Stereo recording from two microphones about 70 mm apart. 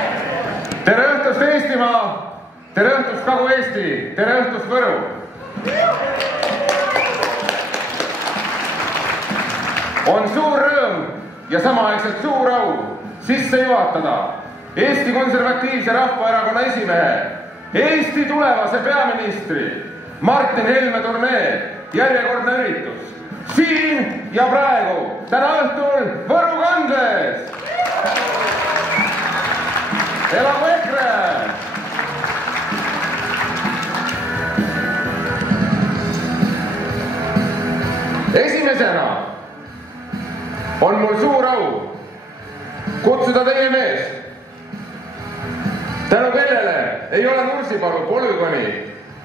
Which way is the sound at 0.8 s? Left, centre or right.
Centre.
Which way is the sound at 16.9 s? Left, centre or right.
Right.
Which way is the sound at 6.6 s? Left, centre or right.
Right.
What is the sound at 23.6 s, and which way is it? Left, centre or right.
A man's voice, centre.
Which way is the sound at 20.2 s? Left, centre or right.
Centre.